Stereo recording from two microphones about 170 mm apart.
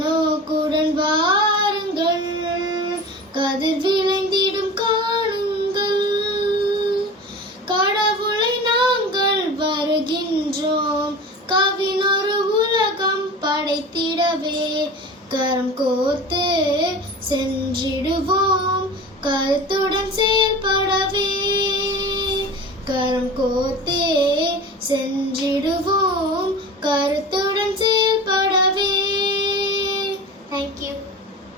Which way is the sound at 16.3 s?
30° right (ahead or behind).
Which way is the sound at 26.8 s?
30° right (ahead or behind).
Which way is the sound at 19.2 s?
30° right (ahead or behind).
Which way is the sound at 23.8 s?
30° right (ahead or behind).